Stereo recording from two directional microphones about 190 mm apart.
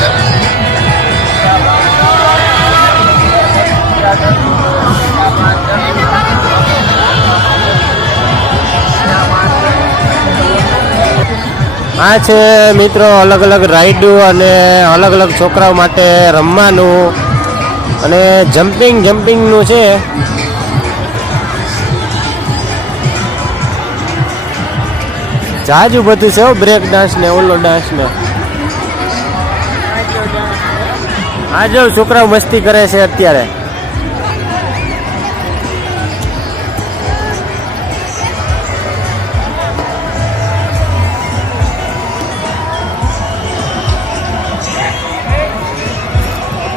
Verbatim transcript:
આ છે મિત્રો અલગ અલગ રાઈડો અને અલગ અલગ છોકરાઓ માટે રમવાનું અને જમ્પિંગ જમ્પિંગનું છે. જાજુ બધું છે બ્રેક ડાન્સ ને ઓલો ડાન્સ ને. આ જો છોકરાઓ મસ્તી કરે છે અત્યારે.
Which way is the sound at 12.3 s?
20° right (ahead or behind).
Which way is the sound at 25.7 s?
20° right (ahead or behind).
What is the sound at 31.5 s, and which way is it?
Speech, 5° right (ahead or behind).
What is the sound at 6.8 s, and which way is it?
Run, 30° right (ahead or behind).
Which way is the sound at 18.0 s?
20° right (ahead or behind).